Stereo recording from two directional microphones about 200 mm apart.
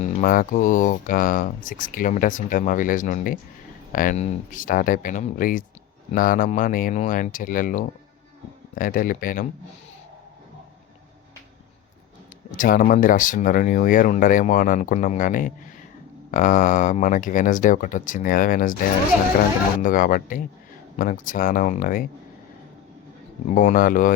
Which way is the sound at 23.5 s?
40° left (ahead or behind).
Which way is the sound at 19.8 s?
45° left (ahead or behind).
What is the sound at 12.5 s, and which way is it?
Speech, 45° left (ahead or behind).